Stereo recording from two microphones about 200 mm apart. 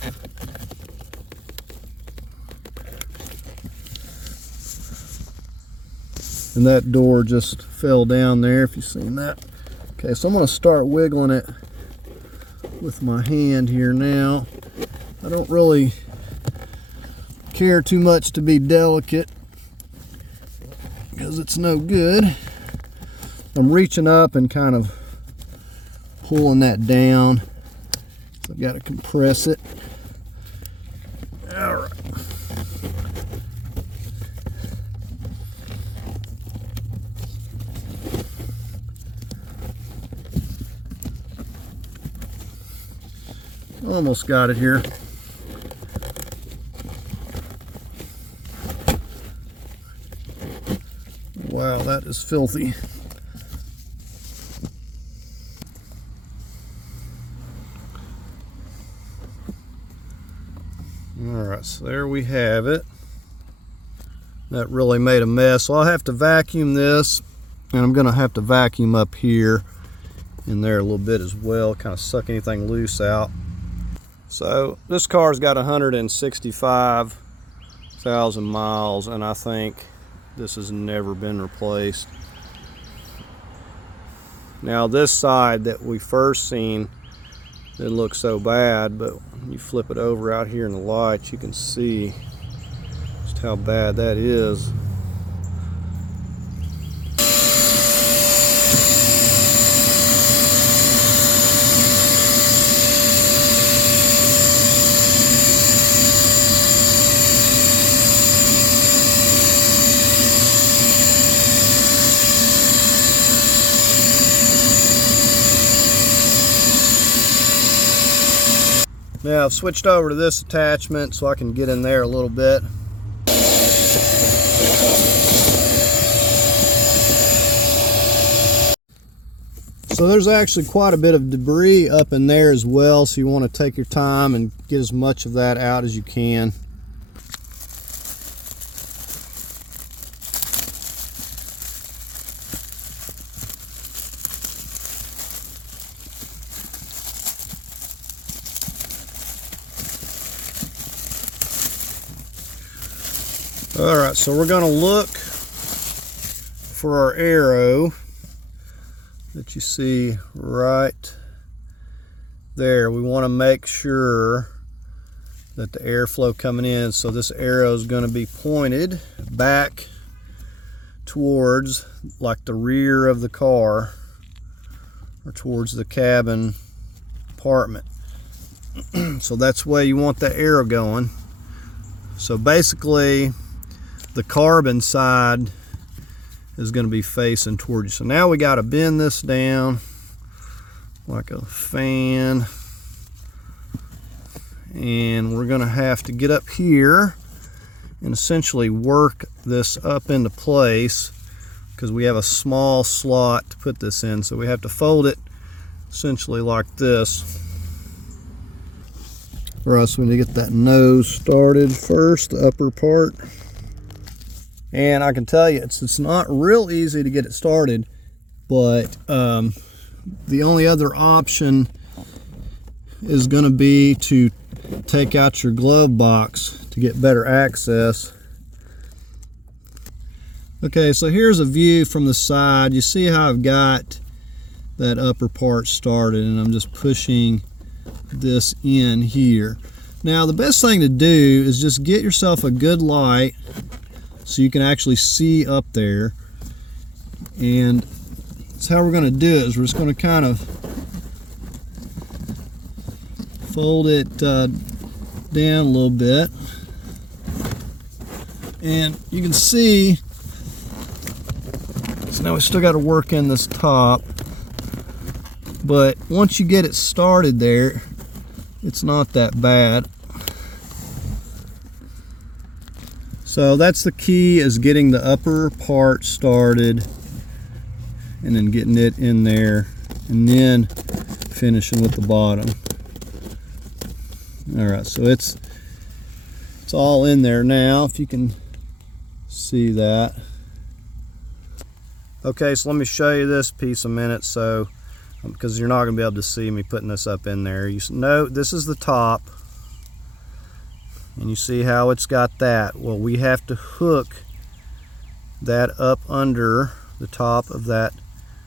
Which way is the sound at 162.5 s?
10° left (ahead or behind).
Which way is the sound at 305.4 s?
Centre (ahead or behind).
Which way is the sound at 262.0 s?
10° left (ahead or behind).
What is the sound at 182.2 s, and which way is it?
Speech, 10° left (ahead or behind).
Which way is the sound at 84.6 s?
10° right (ahead or behind).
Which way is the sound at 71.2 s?
5° left (ahead or behind).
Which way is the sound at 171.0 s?
20° left (ahead or behind).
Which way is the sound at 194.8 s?
Centre (ahead or behind).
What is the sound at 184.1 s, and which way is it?
Speech, 10° left (ahead or behind).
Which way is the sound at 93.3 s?
10° right (ahead or behind).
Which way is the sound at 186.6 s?
10° left (ahead or behind).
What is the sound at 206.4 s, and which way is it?
Speech, centre (ahead or behind).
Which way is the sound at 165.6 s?
15° left (ahead or behind).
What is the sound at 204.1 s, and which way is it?
Speech, 10° left (ahead or behind).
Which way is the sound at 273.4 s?
15° left (ahead or behind).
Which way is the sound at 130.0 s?
20° left (ahead or behind).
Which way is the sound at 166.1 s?
15° left (ahead or behind).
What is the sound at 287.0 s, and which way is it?
Speech, 25° left (ahead or behind).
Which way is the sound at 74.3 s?
15° right (ahead or behind).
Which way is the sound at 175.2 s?
20° left (ahead or behind).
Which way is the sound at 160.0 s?
10° left (ahead or behind).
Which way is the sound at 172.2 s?
25° left (ahead or behind).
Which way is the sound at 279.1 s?
5° left (ahead or behind).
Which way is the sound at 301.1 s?
5° left (ahead or behind).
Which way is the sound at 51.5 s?
40° left (ahead or behind).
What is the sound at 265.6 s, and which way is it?
Speech, 10° left (ahead or behind).